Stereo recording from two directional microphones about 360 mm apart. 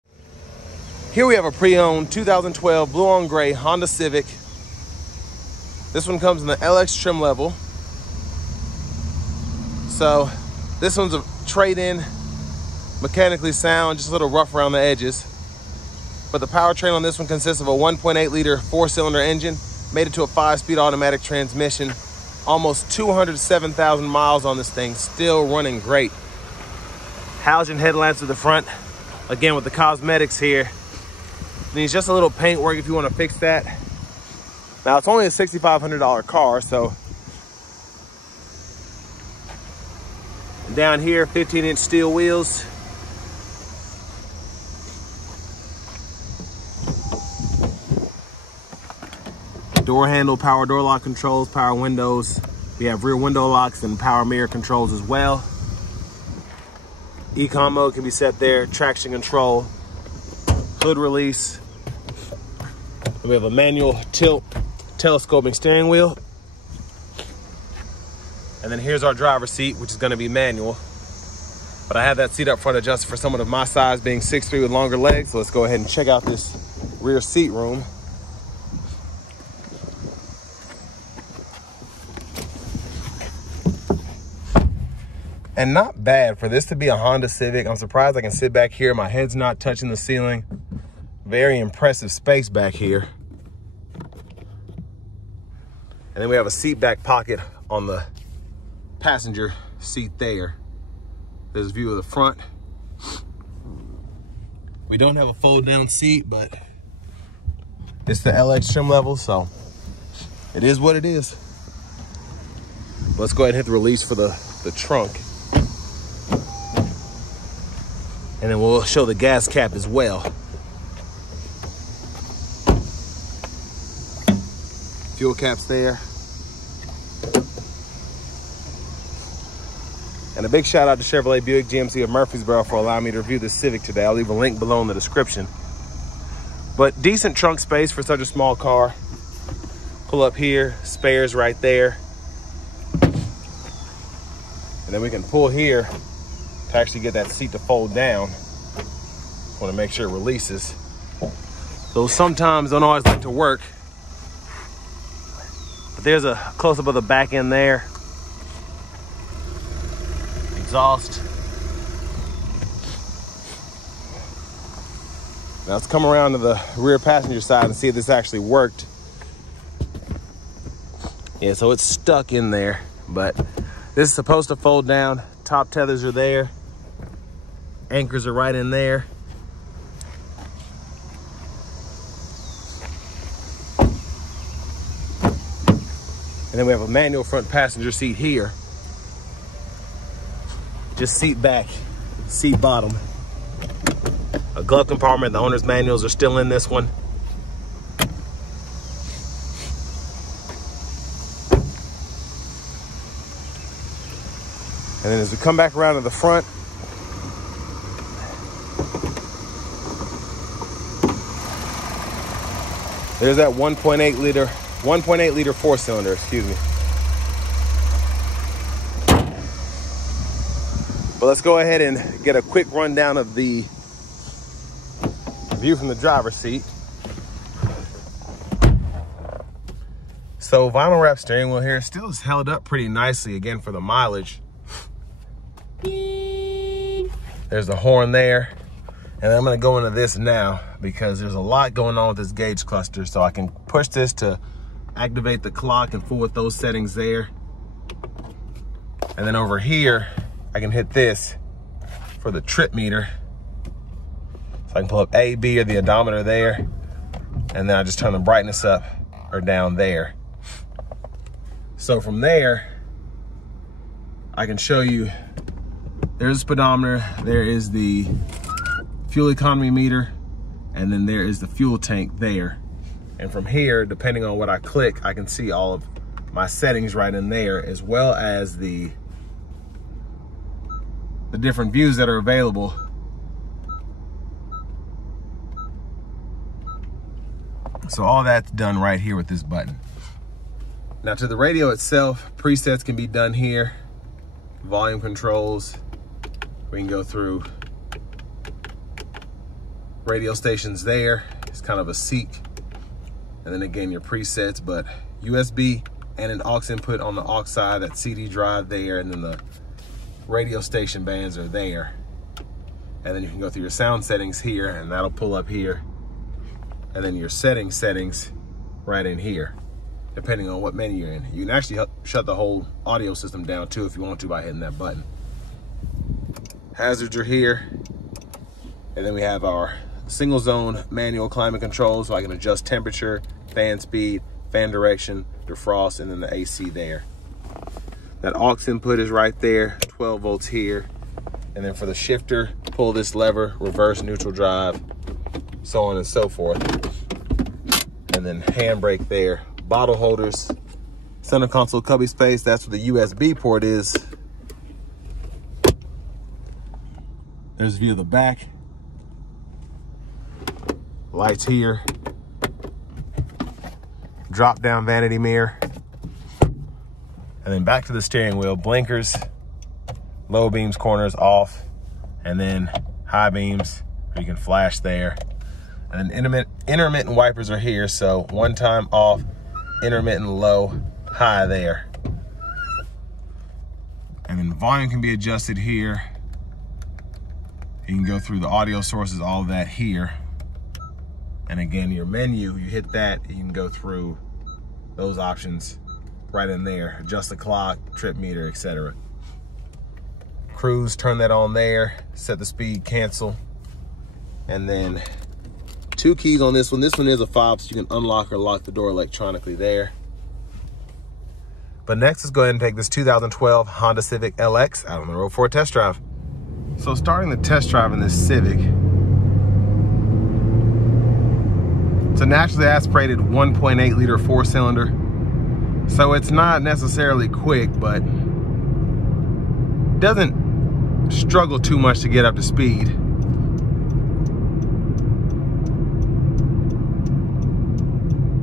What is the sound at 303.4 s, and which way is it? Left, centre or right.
A man's voice, centre.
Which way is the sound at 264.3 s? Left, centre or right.
Centre.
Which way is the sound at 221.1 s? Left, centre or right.
Centre.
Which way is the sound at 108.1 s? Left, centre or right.
Centre.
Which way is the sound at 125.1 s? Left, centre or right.
Centre.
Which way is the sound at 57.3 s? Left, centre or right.
Centre.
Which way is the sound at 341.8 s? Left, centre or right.
Centre.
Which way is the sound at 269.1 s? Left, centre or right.
Centre.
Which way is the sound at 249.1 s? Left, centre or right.
Centre.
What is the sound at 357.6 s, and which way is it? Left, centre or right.
Speech, centre.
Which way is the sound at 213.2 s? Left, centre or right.
Centre.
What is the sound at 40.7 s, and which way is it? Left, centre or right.
Speech, centre.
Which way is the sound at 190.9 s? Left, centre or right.
Centre.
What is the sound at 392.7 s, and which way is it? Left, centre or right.
Speech, centre.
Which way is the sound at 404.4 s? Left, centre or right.
Centre.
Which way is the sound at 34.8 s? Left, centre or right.
Centre.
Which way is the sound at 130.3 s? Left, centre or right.
Centre.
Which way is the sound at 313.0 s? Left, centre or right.
Centre.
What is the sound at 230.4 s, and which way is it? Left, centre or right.
Speech, centre.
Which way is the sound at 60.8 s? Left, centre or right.
Centre.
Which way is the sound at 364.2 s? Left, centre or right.
Centre.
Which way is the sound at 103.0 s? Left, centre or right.
Centre.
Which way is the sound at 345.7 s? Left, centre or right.
Centre.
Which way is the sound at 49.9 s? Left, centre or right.
Centre.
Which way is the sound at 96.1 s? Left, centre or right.
Centre.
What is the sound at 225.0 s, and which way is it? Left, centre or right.
Door, centre.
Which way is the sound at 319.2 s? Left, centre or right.
Centre.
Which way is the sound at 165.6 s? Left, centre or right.
Centre.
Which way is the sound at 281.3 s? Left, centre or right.
Centre.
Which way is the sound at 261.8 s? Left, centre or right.
Centre.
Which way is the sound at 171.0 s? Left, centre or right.
Centre.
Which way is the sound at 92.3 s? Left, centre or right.
Centre.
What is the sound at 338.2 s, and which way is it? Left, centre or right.
Speech, centre.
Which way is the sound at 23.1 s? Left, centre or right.
Centre.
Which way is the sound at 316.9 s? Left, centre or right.
Centre.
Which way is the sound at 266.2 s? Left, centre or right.
Centre.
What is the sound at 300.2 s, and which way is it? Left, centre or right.
A man's voice, centre.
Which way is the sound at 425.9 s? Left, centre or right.
Centre.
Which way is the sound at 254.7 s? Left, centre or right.
Centre.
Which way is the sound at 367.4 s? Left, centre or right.
Centre.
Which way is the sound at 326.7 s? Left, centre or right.
Centre.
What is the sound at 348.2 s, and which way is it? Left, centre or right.
Speech, centre.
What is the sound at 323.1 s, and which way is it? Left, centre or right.
Speech, centre.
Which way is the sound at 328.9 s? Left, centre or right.
Centre.